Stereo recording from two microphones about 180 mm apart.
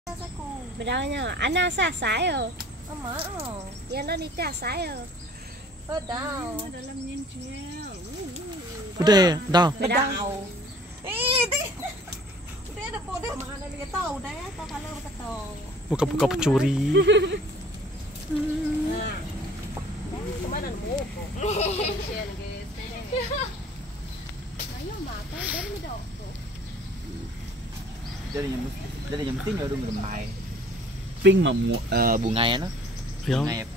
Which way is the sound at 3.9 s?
60° right (ahead or behind).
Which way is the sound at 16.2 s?
5° right (ahead or behind).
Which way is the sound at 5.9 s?
20° right (ahead or behind).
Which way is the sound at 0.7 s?
75° right (ahead or behind).